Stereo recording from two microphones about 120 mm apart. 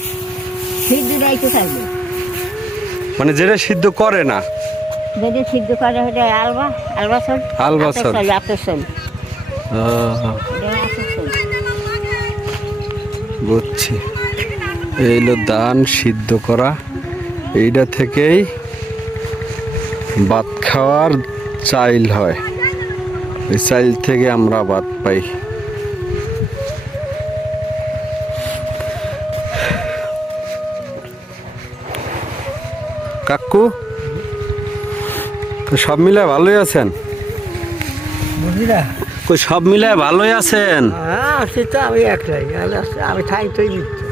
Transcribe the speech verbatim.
সিদ্ধ রাইতে থাকবে, মানে যেটা সিদ্ধ করে না, যেটা সিদ্ধ করে হচ্ছে আলবা আলবাসন আলবাসন আতসন। বুঝছি, এই হলো ধান সিদ্ধ করা, এইটা থেকেই ভাত খাওয়ার চাইল হয়, এই চাইল থেকে আমরা ভাত পাই। কাকু সব মিলায় ভালোই আছেন? সব মিলায় ভালোই আছেন? আমি একলাই, আমি থাই তৈরি।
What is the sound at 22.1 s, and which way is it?
Speech, 5° left (ahead or behind).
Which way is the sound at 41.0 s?
10° right (ahead or behind).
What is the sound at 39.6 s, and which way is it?
Speech, 5° left (ahead or behind).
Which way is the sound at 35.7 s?
10° left (ahead or behind).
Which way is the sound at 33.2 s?
5° left (ahead or behind).